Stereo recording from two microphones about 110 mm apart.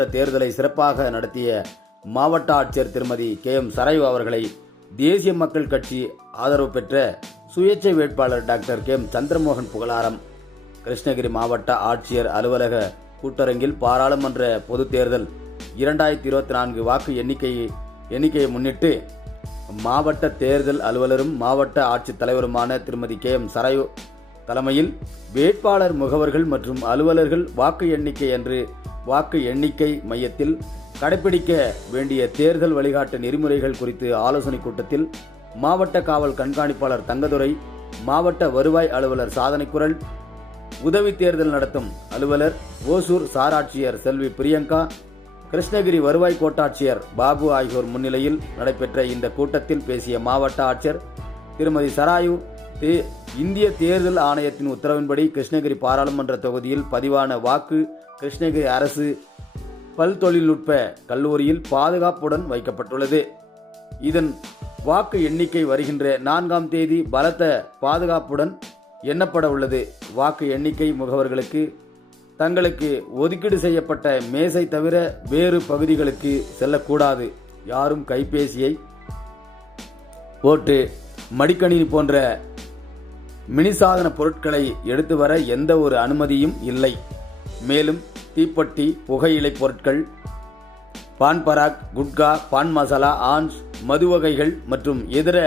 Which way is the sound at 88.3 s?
15° left (ahead or behind).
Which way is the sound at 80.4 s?
20° left (ahead or behind).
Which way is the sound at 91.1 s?
20° left (ahead or behind).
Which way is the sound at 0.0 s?
30° left (ahead or behind).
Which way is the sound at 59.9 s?
15° left (ahead or behind).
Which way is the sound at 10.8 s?
20° left (ahead or behind).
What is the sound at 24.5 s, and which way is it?
Speech, 20° left (ahead or behind).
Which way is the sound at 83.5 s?
15° left (ahead or behind).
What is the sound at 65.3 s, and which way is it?
Speech, 30° left (ahead or behind).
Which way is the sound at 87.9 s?
Centre (ahead or behind).